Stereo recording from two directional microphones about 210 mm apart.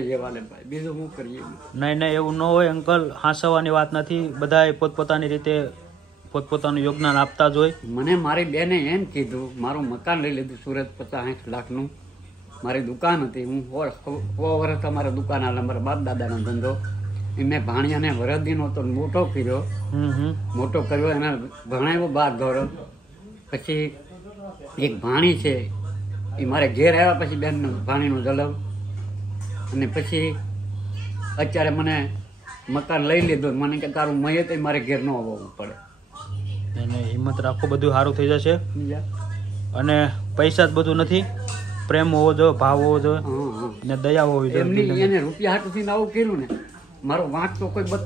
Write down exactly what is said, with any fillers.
બીજું શું કરીએ? નહીં નહીં એવું ન હોય અંકલ, હાંસવાની વાત નથી. બધાએ પોતપોતાની રીતે પોતપોતાનું યોગદાન આપતા જ હોય. મને મારી બેને એમ કીધું, મારું મકાન લઈ લીધું સુરત પચાસ સાઠ લાખનું. મારી દુકાન હતી, હું સો વર્ષ અમારા દુકાન હાલ, અમારા બાપ દાદાનો ધંધો. મેં ભાણિયાને વરદીનો તો મોટો કર્યો, મોટો કર્યો એને ભણાવ્યો બાર ધોરણ. પછી એક ભાણી છે, એ મારે ઘેર આવ્યા પછી બેન ભાણીનો જલમ. અને પછી અત્યારે મને મકાન લઈ લીધું. મને કે તારું મયત મારે ઘેર ન આવવું પડે. અને હિંમત રાખો, બધું સારું થઈ જશે. અને પૈસા જ બધું નથી, પ્રેમ હોવો જોઈએ, ભાવ હોવો જોઈએ, ને દયા હોવી જોઈએ. એને રૂપિયા હાથથી આવું કર્યું ને, મારો વાંક તો કોઈ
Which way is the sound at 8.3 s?
50° left (ahead or behind).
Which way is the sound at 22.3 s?
5° left (ahead or behind).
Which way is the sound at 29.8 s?
50° left (ahead or behind).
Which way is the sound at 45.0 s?
50° left (ahead or behind).